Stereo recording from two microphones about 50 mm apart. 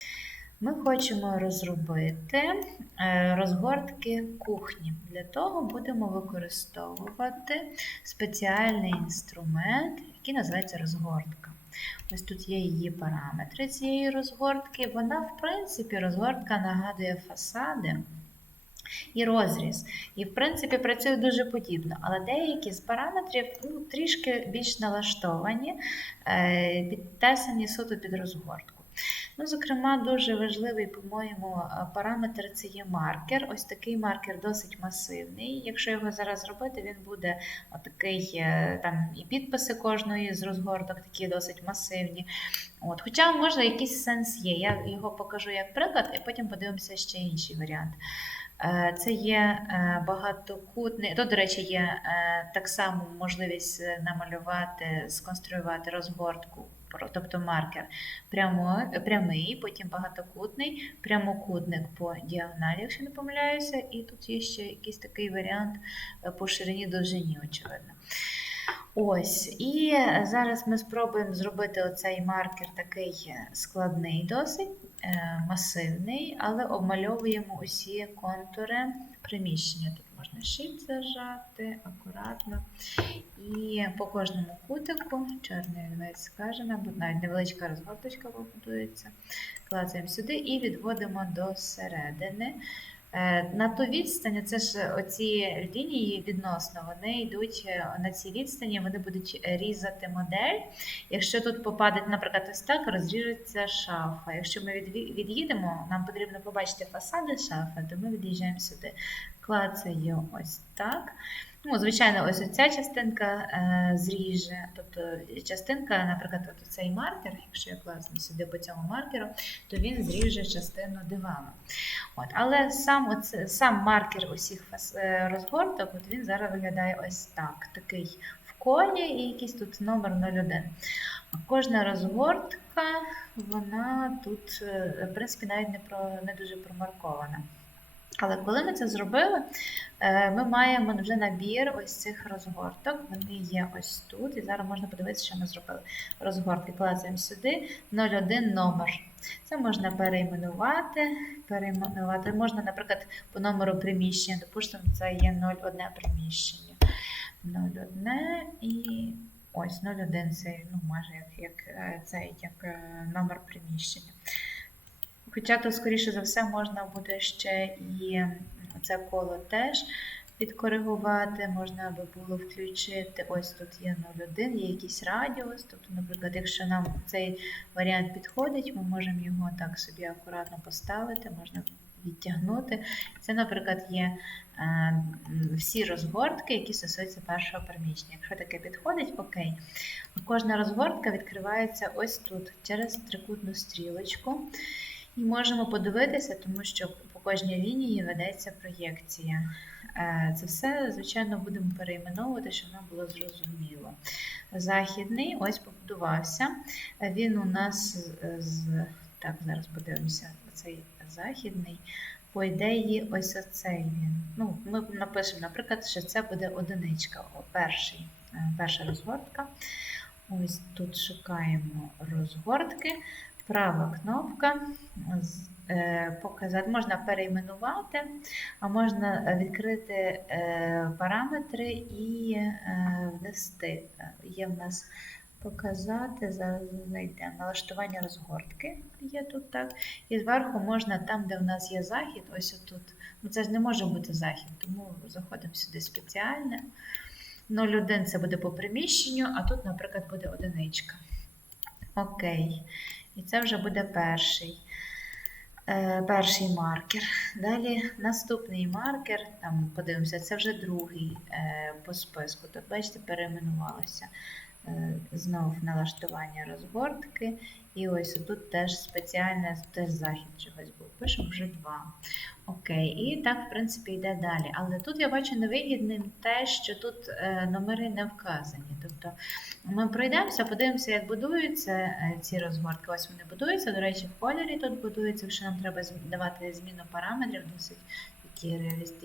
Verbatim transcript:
Ми хочемо розробити розгортки кухні. Для того будемо використовувати спеціальний інструмент, який називається розгортка. Ось тут є її параметри цієї розгортки. Вона, в принципі, розгортка нагадує фасади і розріз. І, в принципі, працює дуже подібно. Але деякі з параметрів ну, трішки більш налаштовані, підтесані суто під розгортку. Ну, зокрема, дуже важливий, по-моєму, параметр – це є маркер. Ось такий маркер досить масивний. Якщо його зараз зробити, він буде отакий, там і підписи кожної з розгорток такі досить масивні. От. Хоча, може, якийсь сенс є. Я його покажу як приклад, і потім подивимося ще інший варіант. Це є багатокутний, тут, до речі, є так само можливість намалювати, сконструювати розгортку, тобто маркер прямо, прямий, потім багатокутний, прямокутник по діагоналі, якщо не помиляюся, і тут є ще якийсь такий варіант по ширині довжині, очевидно. Ось, і зараз ми спробуємо зробити оцей маркер такий складний досить, масивний, але обмальовуємо усі контури приміщення. Тут можна Shift зажати, акуратно. І по кожному кутику, чорний весь скажено, бо навіть невеличка розгорточка побудується. Клацаємо сюди і відводимо до середини. На ту відстань, це ж оці лінії відносно, вони йдуть на цій відстані, вони будуть різати модель. Якщо тут попаде, наприклад, ось так, розріжеться шафа. Якщо ми від'їдемо, нам потрібно побачити фасади шафи, то ми від'їжджаємо сюди. Клацаю ось так. Ну, звичайно, ось ця частинка е, зріже, тобто частинка, наприклад, от цей маркер, якщо я класну сюди по цьому маркеру, то він зріже частину дивану. От, але сам, оце, сам маркер усіх фас, е, розгорток, от він зараз виглядає ось так, такий в колі і якийсь тут номер нуль один. А кожна розгортка, вона тут, в принципі, навіть не, про, не дуже промаркована. Але коли ми це зробили, ми маємо вже набір ось цих розгорток. Вони є ось тут. І зараз можна подивитися, що ми зробили. Розгортки клацаємо сюди, нуль один номер. Це можна перейменувати. перейменувати. Можна, наприклад, по номеру приміщення. Допустимо, це є нуль одне приміщення. нуль одне і ось нуль один, це ну, майже як, як, це, як номер приміщення. Хоча то, скоріше за все, можна буде ще і це коло теж підкоригувати, можна би було включити, ось тут є нуль один, є якийсь радіус, тобто, наприклад, якщо нам цей варіант підходить, ми можемо його так собі акуратно поставити, можна відтягнути. Це, наприклад, є е, всі розгортки, які стосуються першого приміщення. Якщо таке підходить, окей. Кожна розгортка відкривається ось тут, через трикутну стрілочку. І можемо подивитися, тому що по кожній лінії ведеться проєкція. Це все, звичайно, будемо перейменовувати, щоб нам було зрозуміло. Західний ось побудувався. Він у нас, з... так, зараз подивимося, цей західний, по ідеї, ось оцей він. Ну, ми напишемо, наприклад, що це буде одиничка, перший, перша розгортка. Ось тут шукаємо розгортки. Права кнопка, показати, можна перейменувати, а можна відкрити параметри і внести. Є в нас показати, зараз знайдемо налаштування розгортки, є тут так. І зверху можна, там, де в нас є захід, ось тут, ну це ж не може бути захід, тому заходимо сюди спеціально. нуль один це буде по приміщенню, а тут, наприклад, буде одиничка. Окей. І це вже буде перший, е, перший маркер. Далі наступний маркер, там подивимося, це вже другий е, по списку. Тут, бачите, перейменувалося. Е, знову налаштування розгортки. І ось тут теж спеціальне, теж захід чогось був. Пишемо вже два. Окей, і так, в принципі, йде далі. Але тут я бачу невигідним те, що тут е, номери не вказані. Тобто ми пройдемося, подивимося, як будуються е, ці розгортки. Ось вони будуються, до речі, в кольорі тут будуються, якщо нам треба давати зміну параметрів, досить такі реалістичні.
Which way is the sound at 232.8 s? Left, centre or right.
Right.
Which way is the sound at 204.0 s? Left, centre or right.
Centre.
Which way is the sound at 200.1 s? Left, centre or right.
Centre.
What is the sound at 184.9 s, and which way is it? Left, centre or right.
Speech, left.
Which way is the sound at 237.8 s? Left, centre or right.
Left.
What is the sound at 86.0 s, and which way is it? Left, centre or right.
A woman's voice, centre.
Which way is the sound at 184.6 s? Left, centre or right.
Centre.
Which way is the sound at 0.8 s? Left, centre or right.
Centre.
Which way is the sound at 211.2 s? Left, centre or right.
Centre.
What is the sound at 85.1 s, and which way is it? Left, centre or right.
Speech, right.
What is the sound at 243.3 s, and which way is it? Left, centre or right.
A woman's voice, centre.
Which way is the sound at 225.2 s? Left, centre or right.
Centre.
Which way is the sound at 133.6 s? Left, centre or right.
Centre.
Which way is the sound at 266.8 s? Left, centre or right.
Centre.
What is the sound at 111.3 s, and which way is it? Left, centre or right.
A woman's voice, centre.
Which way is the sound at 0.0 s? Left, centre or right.
Centre.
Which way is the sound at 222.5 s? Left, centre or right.
Centre.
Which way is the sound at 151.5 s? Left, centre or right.
Right.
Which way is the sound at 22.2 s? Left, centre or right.
Centre.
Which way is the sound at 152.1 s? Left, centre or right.
Centre.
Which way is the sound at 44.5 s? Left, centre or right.
Centre.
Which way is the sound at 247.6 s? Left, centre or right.
Centre.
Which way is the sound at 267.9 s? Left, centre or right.
Centre.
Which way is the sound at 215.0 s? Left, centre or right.
Centre.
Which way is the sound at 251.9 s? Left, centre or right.
Centre.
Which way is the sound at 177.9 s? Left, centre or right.
Centre.